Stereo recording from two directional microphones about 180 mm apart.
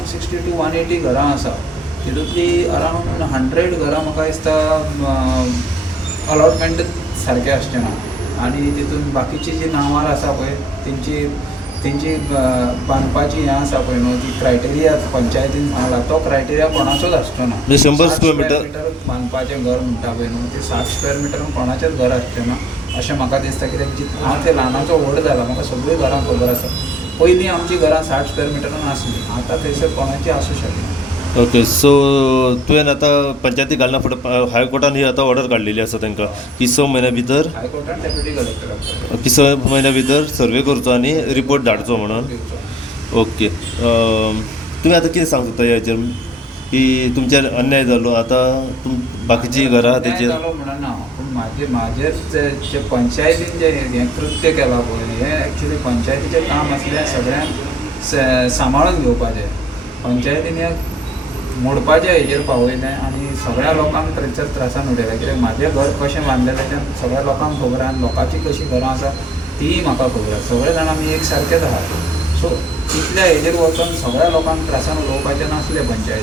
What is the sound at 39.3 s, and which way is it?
A man's voice, 45° left (ahead or behind).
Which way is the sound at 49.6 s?
40° left (ahead or behind).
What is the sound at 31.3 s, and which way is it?
Mantra, 40° left (ahead or behind).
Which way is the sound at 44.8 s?
55° left (ahead or behind).